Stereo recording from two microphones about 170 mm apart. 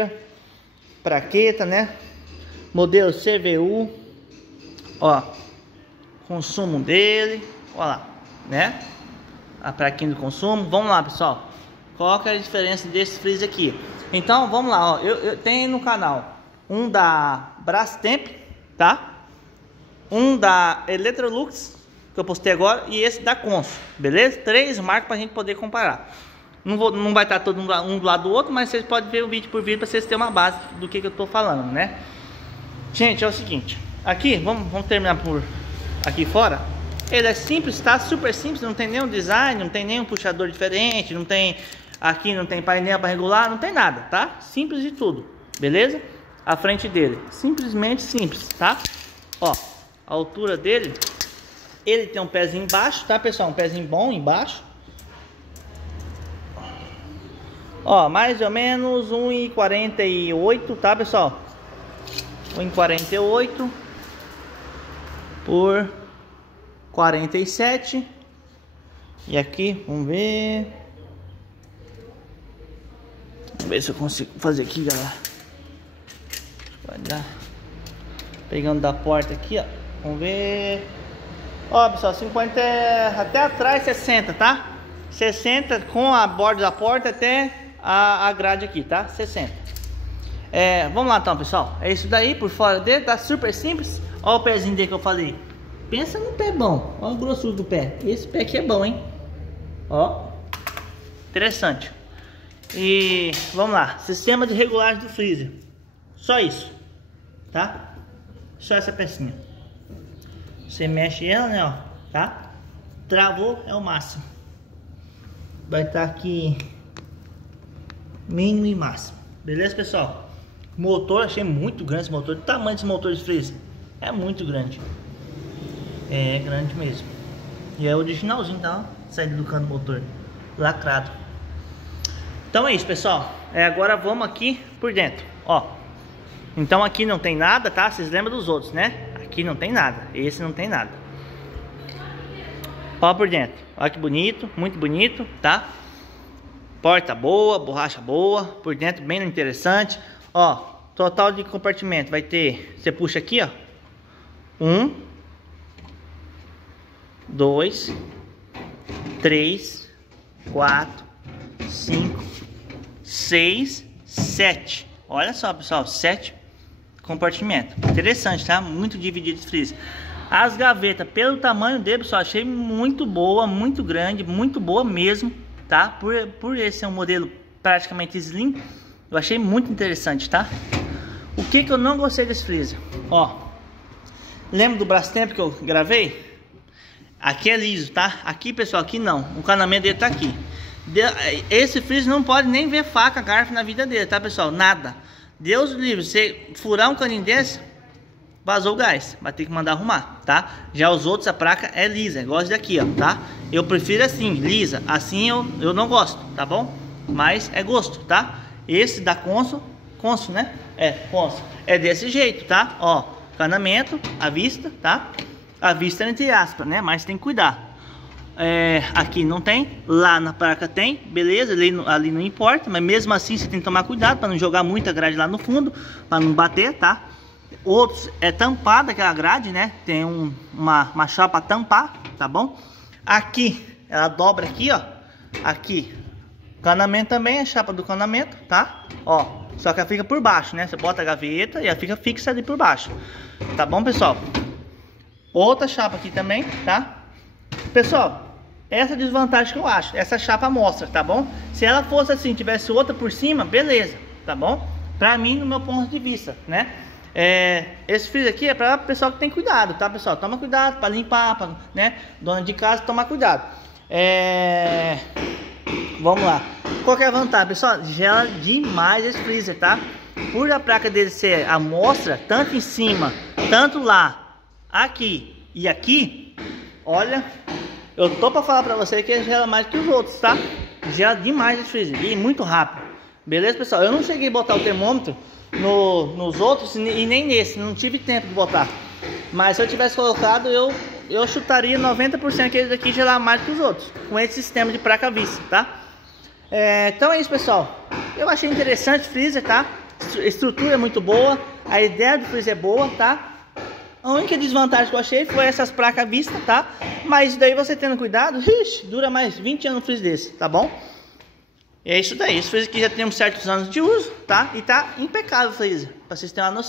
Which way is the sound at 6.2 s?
10° right (ahead or behind).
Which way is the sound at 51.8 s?
5° right (ahead or behind).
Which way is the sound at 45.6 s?
Centre (ahead or behind).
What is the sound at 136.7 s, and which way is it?
Speech, 5° left (ahead or behind).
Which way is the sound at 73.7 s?
15° left (ahead or behind).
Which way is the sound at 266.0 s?
15° right (ahead or behind).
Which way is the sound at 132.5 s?
40° right (ahead or behind).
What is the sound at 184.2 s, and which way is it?
A man's voice, 20° right (ahead or behind).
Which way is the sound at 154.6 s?
15° right (ahead or behind).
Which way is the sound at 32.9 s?
10° left (ahead or behind).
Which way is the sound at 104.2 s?
30° right (ahead or behind).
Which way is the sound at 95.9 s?
5° left (ahead or behind).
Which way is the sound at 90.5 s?
5° right (ahead or behind).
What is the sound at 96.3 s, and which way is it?
A woman's voice, 25° left (ahead or behind).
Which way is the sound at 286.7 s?
10° right (ahead or behind).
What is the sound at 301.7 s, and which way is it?
A man's voice, 20° right (ahead or behind).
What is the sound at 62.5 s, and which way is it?
A man's voice, 10° right (ahead or behind).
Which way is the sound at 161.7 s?
20° right (ahead or behind).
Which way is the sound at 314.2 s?
15° left (ahead or behind).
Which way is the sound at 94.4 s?
25° right (ahead or behind).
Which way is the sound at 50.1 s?
5° left (ahead or behind).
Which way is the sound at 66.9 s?
20° left (ahead or behind).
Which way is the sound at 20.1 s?
5° left (ahead or behind).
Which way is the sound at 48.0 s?
5° left (ahead or behind).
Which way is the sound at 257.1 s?
5° right (ahead or behind).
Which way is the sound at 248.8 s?
15° right (ahead or behind).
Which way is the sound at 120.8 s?
35° right (ahead or behind).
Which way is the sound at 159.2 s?
10° right (ahead or behind).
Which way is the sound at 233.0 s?
5° left (ahead or behind).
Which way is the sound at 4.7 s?
5° right (ahead or behind).